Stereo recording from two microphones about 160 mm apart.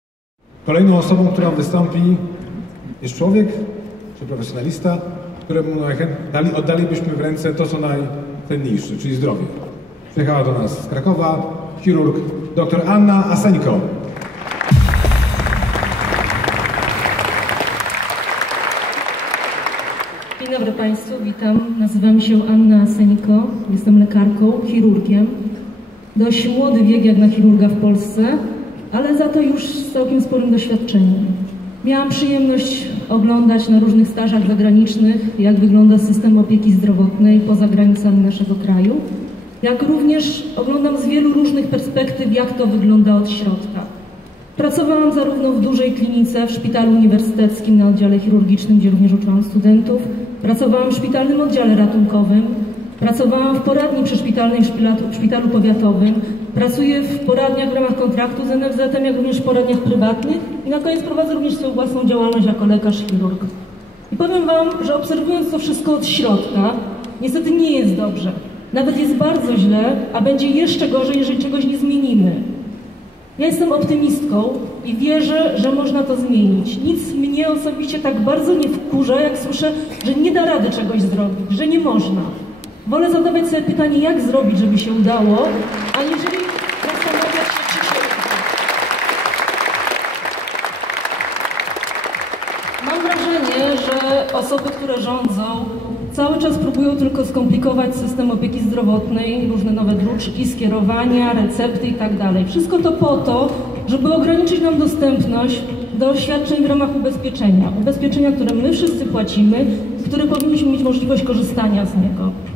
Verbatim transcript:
Kolejną osobą, która wystąpi, jest człowiek, czy profesjonalista, któremu dali, oddalibyśmy w ręce to, co najcenniejsze, czyli zdrowie. Przyjechała do nas z Krakowa chirurg dr Anna Aseńko. Dzień dobry Państwu, witam. Nazywam się Anna Aseńko, jestem lekarką, chirurgiem. Dość młody wiek jak na chirurga w Polsce, ale za to już z całkiem sporym doświadczeniem. Miałam przyjemność oglądać na różnych stażach zagranicznych, jak wygląda system opieki zdrowotnej poza granicami naszego kraju, jak również oglądam z wielu różnych perspektyw, jak to wygląda od środka. Pracowałam zarówno w dużej klinice, w szpitalu uniwersyteckim na oddziale chirurgicznym, gdzie również uczyłam studentów, pracowałam w szpitalnym oddziale ratunkowym, pracowałam w poradni przyszpitalnej w szpitalu powiatowym, pracuję w poradniach w ramach kontraktu z N F Z-em, jak również w poradniach prywatnych i na koniec prowadzę również swoją własną działalność jako lekarz-chirurg. I powiem Wam, że obserwując to wszystko od środka, niestety nie jest dobrze. Nawet jest bardzo źle, a będzie jeszcze gorzej, jeżeli czegoś nie zmienimy. Ja jestem optymistką i wierzę, że można to zmienić. Nic mnie osobiście tak bardzo nie wkurza, jak słyszę, że nie da rady czegoś zrobić, że nie można. Wolę zadawać sobie pytanie, jak zrobić, żeby się udało, aniżeli zastanawiać się, czy się uda. Mam wrażenie, że osoby, które rządzą, cały czas próbują tylko skomplikować system opieki zdrowotnej, różne nowe druczki, skierowania, recepty i tak dalej. Wszystko to po to, żeby ograniczyć nam dostępność do świadczeń w ramach ubezpieczenia. Ubezpieczenia, które my wszyscy płacimy, które powinniśmy mieć możliwość korzystania z niego.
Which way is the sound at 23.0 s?
70° left (ahead or behind).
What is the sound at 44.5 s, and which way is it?
A woman's voice, 70° left (ahead or behind).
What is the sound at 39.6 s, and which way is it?
A woman's voice, 70° left (ahead or behind).